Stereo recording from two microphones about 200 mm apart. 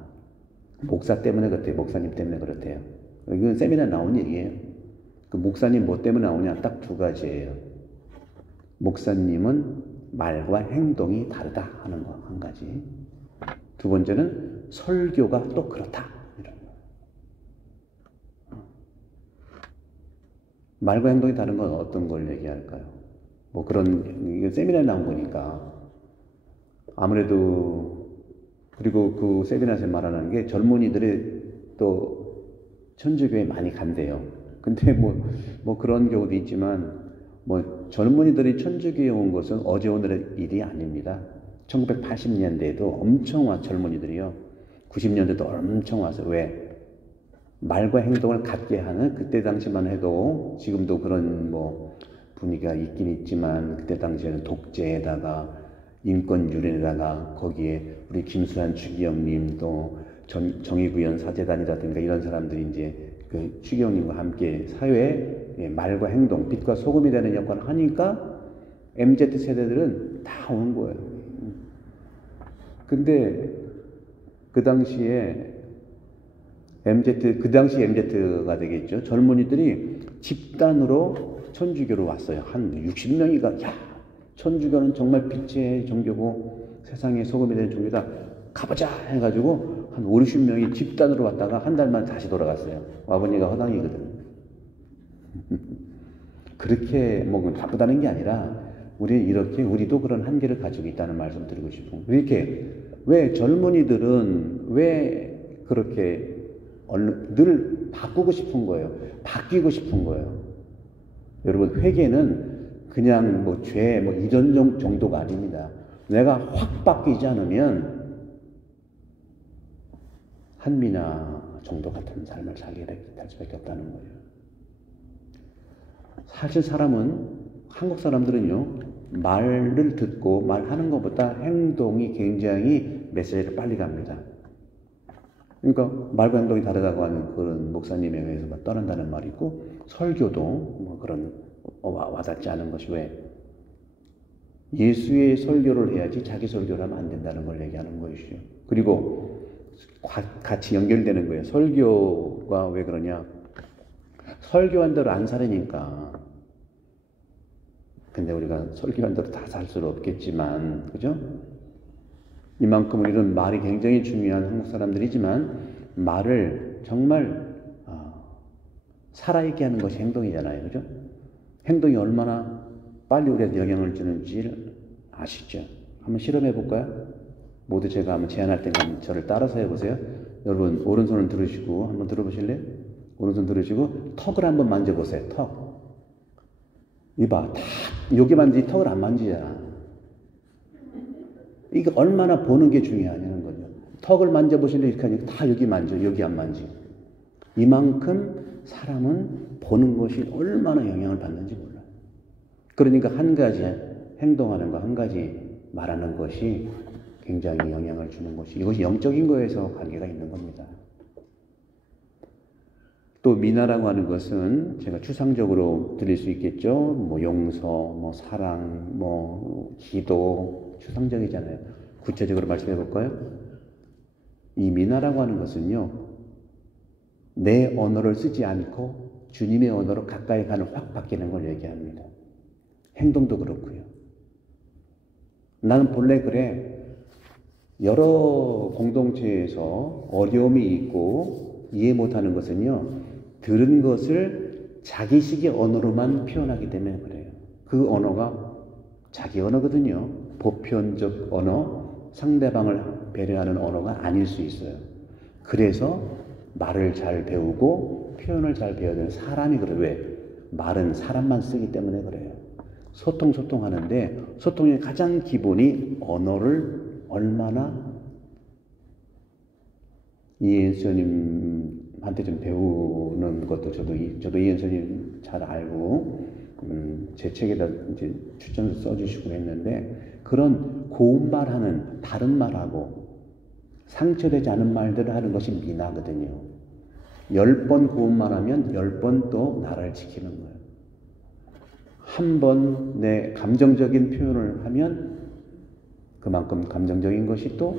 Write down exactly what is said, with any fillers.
목사 때문에 그렇대요. 목사님 때문에 그렇대요. 이건 세미나 나온 얘기예요. 그 목사님 뭐 때문에 나오냐? 딱 두 가지예요. 목사님은 말과 행동이 다르다 하는 거 한 가지. 두 번째는 설교가 또 그렇다. 이런 거. 말과 행동이 다른 건 어떤 걸 얘기할까요? 뭐 그런, 이게 세미나에 나온 거니까. 아무래도, 그리고 그 세미나에서 말하는 게 젊은이들이 또 천주교에 많이 간대요. 근데 뭐, 뭐 그런 경우도 있지만, 뭐 젊은이들이 천주교에 온 것은 어제 오늘의 일이 아닙니다. 천구백팔십 년대에도 엄청 와, 젊은이들이요. 구십 년대도 엄청 와서, 왜? 말과 행동을 같게 하는, 그때 당시만 해도, 지금도 그런 뭐 분위기가 있긴 있지만, 그때 당시에는 독재에다가, 인권유린에다가, 거기에 우리 김수환 추기경님, 또 정, 정의구현 사재단이라든가 이런 사람들이 이제 그 추기경님과 함께 사회에 말과 행동, 빛과 소금이 되는 역할을 하니까 엠지 세대들은 다 온 거예요. 근데 그 당시에 엠지, 그 당시 엠지가 되겠죠. 젊은이들이 집단으로 천주교로 왔어요. 한 육십 명이가, 야, 천주교는 정말 빛의 종교고 세상에 소금이 되는 종교다. 가보자 해가지고 한 오십 명이 집단으로 왔다가 한 달 만에 다시 돌아갔어요. 아버니가 허당이거든. 그렇게 뭐 바쁘다는 게 아니라 우리 이렇게 우리도 그런 한계를 가지고 있다는 말씀 드리고 싶은 거예요. 이렇게 왜 젊은이들은 왜 그렇게 늘 바꾸고 싶은 거예요. 바뀌고 싶은 거예요. 여러분, 회개는 그냥 뭐 죄, 뭐 이전 정도가 아닙니다. 내가 확 바뀌지 않으면 한미나 정도 같은 삶을 살게 될 수밖에 없다는 거예요. 사실 사람은, 한국 사람들은요, 말을 듣고 말하는 것보다 행동이 굉장히 메시지를 빨리 갑니다. 그러니까 말과 행동이 다르다고 하는 그런 목사님에 의해서 떠난다는 말이 있고, 설교도 뭐 그런 와닿지 않은 것이, 왜? 예수의 설교를 해야지 자기 설교를 하면 안 된다는 걸 얘기하는 것이죠. 그리고 같이 연결되는 거예요. 설교가 왜 그러냐? 설교한 대로 안 살으니까. 근데 우리가 설교한 대로 다 살 수는 없겠지만, 그죠? 이만큼 우리는 말이 굉장히 중요한 한국 사람들이지만, 말을 정말 어, 살아있게 하는 것이 행동이잖아요. 그죠? 행동이 얼마나 빨리 우리한테 영향을 주는지 아시죠? 한번 실험해 볼까요? 모두 제가 한번 제안할 때는 저를 따라서 해보세요. 여러분, 오른손을 들으시고 한번 들어보실래요? 오른손 들으시고 턱을 한번 만져보세요. 턱. 이봐, 다 여기 만지지 턱을 안 만지잖아. 이게 얼마나 보는 게 중요하냐는 거죠. 턱을 만져보실래요? 이렇게 하니까 다 여기 만져, 여기 안 만지고. 이만큼 사람은 보는 것이 얼마나 영향을 받는지 몰라요. 그러니까 한 가지 행동하는 거, 한 가지 말하는 것이 굉장히 영향을 주는 것이, 이것이 영적인 거에서 관계가 있는 겁니다. 또 미나라고 하는 것은 제가 추상적으로 들릴 수 있겠죠. 뭐 용서, 뭐 사랑, 뭐 기도, 추상적이잖아요. 구체적으로 말씀해 볼까요? 이 미나라고 하는 것은요, 내 언어를 쓰지 않고 주님의 언어로 가까이 가는, 확 바뀌는 걸 얘기합니다. 행동도 그렇고요. 나는 본래 그래, 여러 공동체에서 어려움이 있고 이해 못하는 것은요, 들은 것을 자기식의 언어로만 표현하기 때문에 그래요. 그 언어가 자기 언어거든요. 보편적 언어, 상대방을 배려하는 언어가 아닐 수 있어요. 그래서 말을 잘 배우고 표현을 잘 배워야 되는 사람이 그래요. 왜? 말은 사람만 쓰기 때문에 그래요. 소통, 소통하는데 소통의 가장 기본이 언어를 얼마나 이은수님한테 좀 배우는 것도 저도, 저도 이은수님 잘 알고, 음, 제 책에다 이제 추천을 써주시고 했는데, 그런 고운 말하는, 다른 말하고, 상처되지 않은 말들을 하는 것이 미나거든요. 열 번 고운 말 하면 열 번 또 나라를 지키는 거예요. 한 번 내 감정적인 표현을 하면 그만큼 감정적인 것이 또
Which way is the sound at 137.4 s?
45° left (ahead or behind).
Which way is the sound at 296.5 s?
55° left (ahead or behind).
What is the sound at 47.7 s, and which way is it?
A man's voice, 45° left (ahead or behind).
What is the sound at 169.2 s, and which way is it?
Speech, 50° left (ahead or behind).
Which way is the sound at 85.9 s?
40° left (ahead or behind).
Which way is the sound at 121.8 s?
55° left (ahead or behind).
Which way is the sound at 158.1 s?
45° left (ahead or behind).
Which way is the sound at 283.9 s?
50° left (ahead or behind).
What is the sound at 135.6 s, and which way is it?
A man's voice, 50° left (ahead or behind).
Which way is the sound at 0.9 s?
50° left (ahead or behind).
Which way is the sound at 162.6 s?
50° left (ahead or behind).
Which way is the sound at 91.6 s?
50° left (ahead or behind).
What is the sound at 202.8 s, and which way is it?
A man's voice, 50° left (ahead or behind).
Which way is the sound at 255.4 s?
50° left (ahead or behind).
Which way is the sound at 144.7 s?
50° left (ahead or behind).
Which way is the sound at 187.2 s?
50° left (ahead or behind).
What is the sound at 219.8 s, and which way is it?
Speech, 50° left (ahead or behind).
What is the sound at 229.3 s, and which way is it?
A man's voice, 50° left (ahead or behind).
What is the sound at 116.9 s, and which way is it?
A man's voice, 55° left (ahead or behind).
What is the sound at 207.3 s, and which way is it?
Speech, 50° left (ahead or behind).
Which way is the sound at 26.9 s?
50° left (ahead or behind).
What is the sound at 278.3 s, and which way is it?
A man's voice, 50° left (ahead or behind).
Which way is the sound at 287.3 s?
50° left (ahead or behind).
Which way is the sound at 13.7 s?
50° left (ahead or behind).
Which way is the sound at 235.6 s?
45° left (ahead or behind).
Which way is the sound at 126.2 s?
50° left (ahead or behind).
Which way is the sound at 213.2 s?
45° left (ahead or behind).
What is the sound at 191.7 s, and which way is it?
A man's voice, 50° left (ahead or behind).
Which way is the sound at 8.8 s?
50° left (ahead or behind).